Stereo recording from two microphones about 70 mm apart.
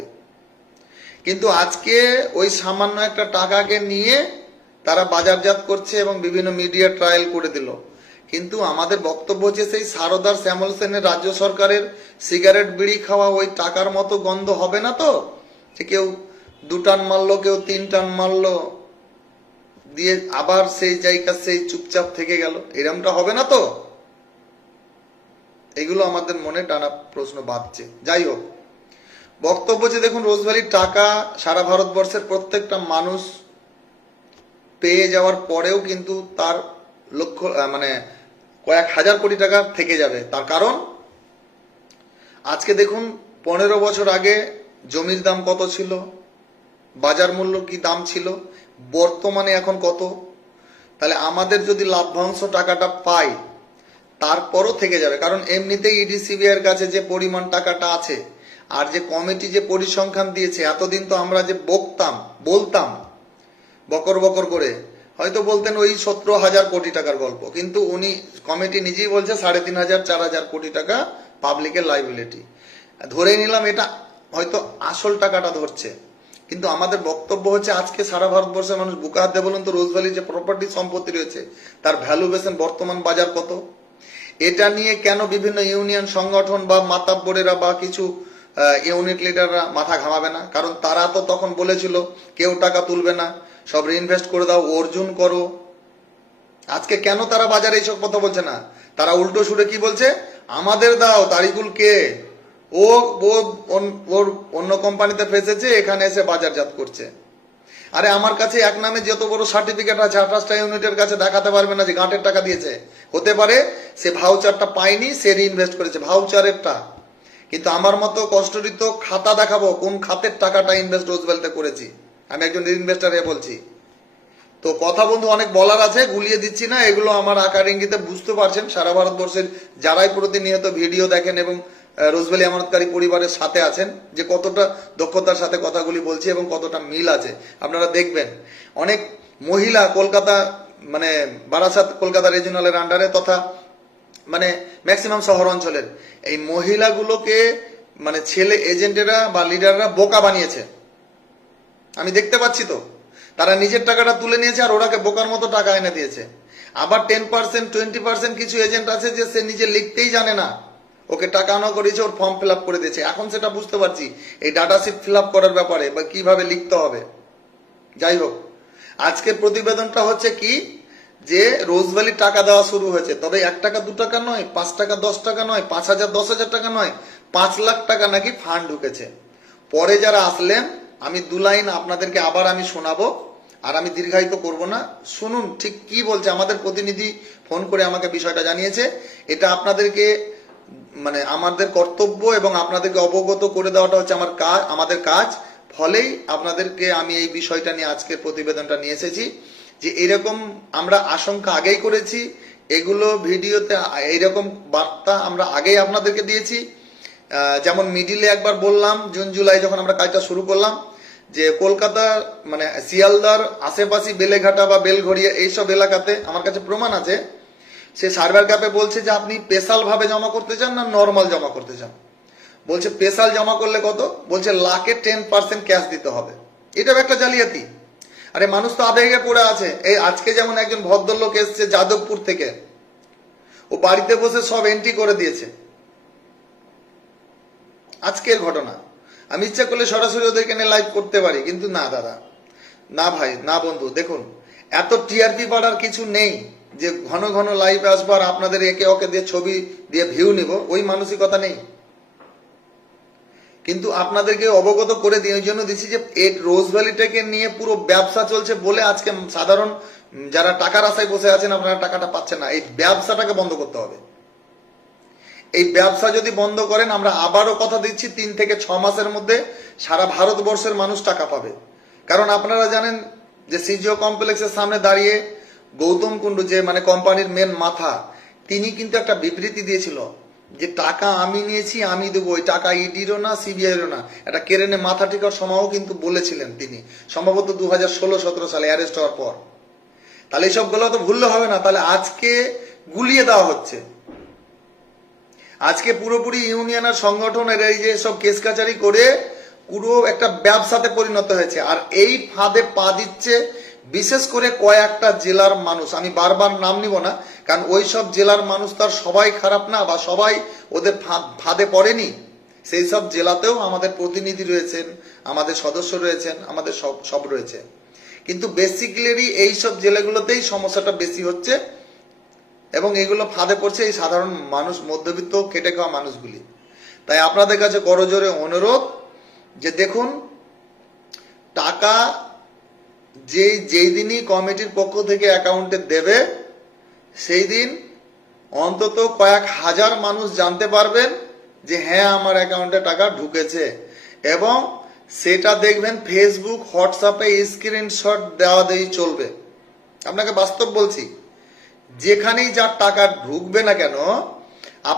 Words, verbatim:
কিন্তু আজকে ওই সামান্য একটা টাকাকে নিয়ে তারা বাজারজাত করছে এবং বিভিন্ন মিডিয়া ট্রায়াল করে দিল। কিন্তু আমাদের বক্তব্য হচ্ছে সেই সারদার শ্যামল সেনের রাজ্য সরকারের সিগারেট বিড়ি খাওয়া ওই টাকার মতো গন্ধ হবে না তো, যে কেউ দু টান মারলো, কেউ তিন টান মারলো, দিয়ে আবার সেই জায়গা সেই চুপচাপ থেকে গেল, এরকমটা হবে না তো? এগুলো আমাদের মনে টানা প্রশ্ন বাঁধছে। যাই হোক, বক্তব্য যে দেখুন রোজভ্যালির টাকা সারা ভারতবর্ষের প্রত্যেকটা মানুষ পেয়ে যাওয়ার পরেও কিন্তু তার লক্ষ মানে কয়েক হাজার কোটি টাকা থেকে যাবে। তার কারণ আজকে দেখুন পনেরো বছর আগে জমির দাম কত ছিল, বাজার মূল্য কি দাম ছিল, বর্তমানে এখন কত। তাহলে আমাদের যদি লাভ্যাংশ টাকাটা পাই তারপরও থেকে যাবে, কারণ এমনিতেই ইডি সিবিআই এর কাছে যে পরিমাণ টাকাটা আছে আর যে কমিটি যে পরিসংখ্যান দিয়েছে, এতদিন তো আমরা যে বকতাম বলতাম বকর বকর করে, হয়তো বলতেন ওই সতেরো হাজার কোটি টাকার গল্প, কিন্তু উনি কমিটি নিজেই বলছে সাড়ে তিন হাজার চার হাজার কোটি টাকা পাবলিকের লাইবিলিটি। ধরে নিলাম এটা হয়তো আসল টাকাটা ধরছে, কিন্তু আমাদের বক্তব্য হচ্ছে আজকে সারা ভারতবর্ষের মানুষ বুকা হাত দিয়ে বলুন তো রোজভ্যালির যে প্রপার্টি সম্পত্তি রয়েছে তার ভ্যালুয়েশন বর্তমান বাজার কত? এটা নিয়ে কেন বিভিন্ন ইউনিয়ন সংগঠন বা মাতাব্বরেরা বা কিছু ইউনিট লিডাররা মাথা ঘামাবে না? কারণ তারা তো তখন বলেছিল কেউ টাকা তুলবে না, সব রিইনভেস্ট করে দাও, অর্জন করো। আজকে কেন তারা বাজারে এইসব কথা বলছে না? তারা উল্টো সুরে কি বলছে, আমাদের দাও, তারিকুল কে, ও ওর অন্য কোম্পানিতে ফেসেছে, এখানে এসে বাজারজাত করছে। আরে আমার কাছে এক নামে যত বড় সার্টিফিকেট আছে আঠাশটা ইউনিটের কাছে দেখাতে পারবে না যে গাঁটের টাকা দিয়েছে। হতে পারে সে ভাউচারটা পায়নি, সে রিইনভেস্ট করেছে ভাউচারেরটা, কিন্তু আমার মতো কষ্টরিত খাতা দেখাবো কোন খাতের টাকাটা ইনভেস্ট রোজভ্যালিতে করেছি, আমি একজন ইনভেস্টার হয়ে বলছি। তো কথা বন্ধু অনেক বলার আছে, গুলিয়ে দিচ্ছি না, এগুলো আমার আকার ইঙ্গিতে বুঝতে পারছেন। সারা ভারতবর্ষের যারাই প্রতিনিয়ত ভিডিও দেখেন এবং রোজভ্যালি আমানতকারী পরিবারের সাথে আছেন, যে কতটা দক্ষতার সাথে কথাগুলি বলছি এবং কতটা মিল আছে আপনারা দেখবেন। অনেক মহিলা কলকাতা মানে বারাসাত কলকাতা রিজিওনালের আন্ডারে তথা মানে ম্যাক্সিমাম শহর অঞ্চলের এই মহিলাগুলোকে মানে ছেলে এজেন্টেরা বা লিডাররা বোকা বানিয়েছে। আমি দেখতে পাচ্ছি তো, তারা নিজের টাকাটা তুলে নিয়েছে আর ওরাকে বোকার মতো টাকা এনে দিয়েছে। আবার টেন পার্সেন্ট টোয়েন্টি পার্সেন্ট কিছু এজেন্ট আছে যে সে নিজে লিখতেই জানে না, ওকে টাকা আনা করেছে, ওর ফর্ম ফিল আপ করে দিয়েছে। এখন সেটা বুঝতে পারছি এই ডাটা শিট ফিল আপ করার ব্যাপারে বা কিভাবে লিখতে হবে। যাই হোক, আজকের প্রতিবেদনটা হচ্ছে কি যে রোজভ্যালি টাকা দেওয়া শুরু হয়েছে, তবে এক টাকা দু টাকা নয়, পাঁচ টাকা দশ টাকা নয়, পাঁচ হাজার দশ হাজার টাকা নয়, পাঁচ লাখ টাকা নাকি ফান্ড ঢুকেছে। পরে যারা আসলেন আমি দু লাইন আপনাদেরকে আবার আমি শোনাবো, আর আমি দীর্ঘায়িত করব না, শুনুন ঠিক কি বলছে। আমাদের প্রতিনিধি ফোন করে আমাকে বিষয়টা জানিয়েছে, এটা আপনাদেরকে মানে আমাদের কর্তব্য এবং আপনাদেরকে অবগত করে দেওয়াটা হচ্ছে আমার কাজ, আমাদের কাজ। ফলেই আপনাদেরকে আমি এই বিষয়টা নিয়ে আজকের প্রতিবেদনটা নিয়ে এসেছি যে এরকম আমরা আশঙ্কা আগেই করেছি, এগুলো ভিডিওতে এইরকম বার্তা আমরা আগেই আপনাদেরকে দিয়েছি। যেমন মিডিলে একবার বললাম জুন জুলাই যখন আমরা কাজটা শুরু করলাম যে কলকাতার মানে শিয়ালদার আশেপাশে বেলেঘাটা বা বেলঘড়িয়া এইসব এলাকাতে আমার কাছে প্রমাণ আছে, সে সার্ভার ক্যাপে বলছে যে আপনি স্পেশাল ভাবে জমা করতে চান না নর্মাল জমা করতে চান। বলছে স্পেশাল জমা করলে কত, বলছে লাখে টেন পার্সেন্ট ক্যাশ দিতে হবে। এটাও একটা জালিয়াতি। আরে মানুষ তো আবেগে পড়ে আছে। এই আজকে যেমন একজন ভদ্রলোক এসছে যাদবপুর থেকে, ও বাড়িতে বসে সব এন্ট্রি করে দিয়েছে। আজকের ঘটনা, আমি ইচ্ছা করলে সরাসরি ওদেরকে নিয়ে লাইভ করতে পারি, কিন্তু না দাদা, না ভাই, না বন্ধু। দেখুন, এত টিআরপি বাড়ার কিছু নেই যে ঘন ঘন লাইভে আসবো আর আপনাদের একে ওকে দিয়ে ছবি দিয়ে ভিউ নিব, ওই মানসিকতা নেই। কিন্তু আপনাদেরকে অবগত করে দিয়ে ওই জন্য দিচ্ছি যে এই রোজ ভ্যালিটাকে নিয়ে পুরো ব্যবসা চলছে বলে আজকে সাধারণ যারা টাকার আশায় বসে আছেন আপনারা টাকাটা পাচ্ছেন না। এই ব্যবসাটাকে বন্ধ করতে হবে। এই ব্যবসা যদি বন্ধ করেন, আমরা আবারও কথা দিচ্ছি তিন থেকে ছ মাসের মধ্যে সারা ভারতবর্ষের মানুষ টাকা পাবে। কারণ আপনারা জানেন যে সিজিও কমপ্লেক্সের সামনে দাঁড়িয়ে গৌতম কুণ্ডু যে মানে কোম্পানির মেন মাথা, তিনি কিন্তু একটা বিবৃতি দিয়েছিল যে টাকা আমি নিয়েছি, আমি দেবো, ওই টাকা ইডিরও না সিবিআইরও না, একটা কেরেনে মাথা টিকার সময়ও কিন্তু বলেছিলেন তিনি, সম্ভবত দু হাজার ষোলো সতেরো সালে অ্যারেস্ট হওয়ার পর। তাহলে এইসবগুলো তো ভুললে হবে না। তাহলে আজকে গুলিয়ে দেওয়া হচ্ছে। আজকে পুরোপুরি ইউনিয়ন আর সংগঠনের এই যে সব কেস কাচারি করে পুরো একটা ব্যবসাতে পরিণত হয়েছে। আর এই ফাঁদে পা দিচ্ছে বিশেষ করে কয়েকটা জেলার মানুষ। আমি বারবার নাম নিব না, কারণ ওই সব জেলার মানুষ তার সবাই খারাপ না বা সবাই ওদের ফাঁদে পড়েনি। সেই সব জেলাতেও আমাদের প্রতিনিধি রয়েছেন, আমাদের সদস্য রয়েছেন, আমাদের সব সব রয়েছে। কিন্তু বেসিক্যালি এই সব জেলাগুলোতেই সমস্যাটা বেশি হচ্ছে এবং এগুলো ফাঁদে পড়ছে এই সাধারণ মানুষ, মধ্যবিত্ত খেটে খাওয়া মানুষগুলি। তাই আপনাদের কাছে করজোরে অনুরোধ যে দেখুন, টাকা যে যেই দিনই কমিটির পক্ষ থেকে অ্যাকাউন্টে দেবে সেই দিন অন্তত কয়েক হাজার মানুষ জানতে পারবেন যে হ্যাঁ আমার অ্যাকাউন্টে টাকা ঢুকেছে, এবং সেটা দেখবেন ফেসবুক হোয়াটসঅ্যাপে স্ক্রিনশট দেওয়া দিয়ে চলবে। আপনাকে বাস্তব বলছি, যেখানেই যার টাকা ঢুকবে না কেন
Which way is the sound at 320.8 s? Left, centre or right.
Right.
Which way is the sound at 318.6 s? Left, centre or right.
Right.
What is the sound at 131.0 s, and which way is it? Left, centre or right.
A man's voice, right.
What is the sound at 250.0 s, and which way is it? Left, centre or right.
A man's voice, right.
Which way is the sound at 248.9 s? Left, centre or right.
Right.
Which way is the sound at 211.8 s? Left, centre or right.
Right.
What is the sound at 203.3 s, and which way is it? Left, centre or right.
Speech, right.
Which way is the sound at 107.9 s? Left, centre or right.
Right.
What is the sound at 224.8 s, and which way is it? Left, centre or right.
A man's voice, right.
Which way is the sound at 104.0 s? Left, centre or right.
Right.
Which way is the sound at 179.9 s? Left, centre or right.
Right.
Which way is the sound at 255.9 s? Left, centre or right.
Right.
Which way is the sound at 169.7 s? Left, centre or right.
Right.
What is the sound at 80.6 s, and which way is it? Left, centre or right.
A man's voice, right.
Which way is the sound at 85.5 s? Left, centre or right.
Right.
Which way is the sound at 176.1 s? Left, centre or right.
Right.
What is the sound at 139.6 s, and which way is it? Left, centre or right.
A man's voice, right.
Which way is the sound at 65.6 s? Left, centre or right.
Right.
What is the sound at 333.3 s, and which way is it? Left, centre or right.
Speech, right.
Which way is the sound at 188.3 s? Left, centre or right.
Right.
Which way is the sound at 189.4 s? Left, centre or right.
Right.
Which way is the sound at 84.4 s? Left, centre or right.
Right.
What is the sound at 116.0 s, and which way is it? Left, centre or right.
A man's voice, right.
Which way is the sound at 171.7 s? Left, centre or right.
Right.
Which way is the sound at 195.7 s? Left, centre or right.
Right.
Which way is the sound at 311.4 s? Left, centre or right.
Right.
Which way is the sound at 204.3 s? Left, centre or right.
Right.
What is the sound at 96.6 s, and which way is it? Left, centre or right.
A man's voice, right.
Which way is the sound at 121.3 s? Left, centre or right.
Right.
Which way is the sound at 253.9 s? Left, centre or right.
Right.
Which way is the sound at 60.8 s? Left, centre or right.
Right.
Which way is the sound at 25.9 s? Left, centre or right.
Right.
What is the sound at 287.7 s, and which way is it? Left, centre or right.
Speech, right.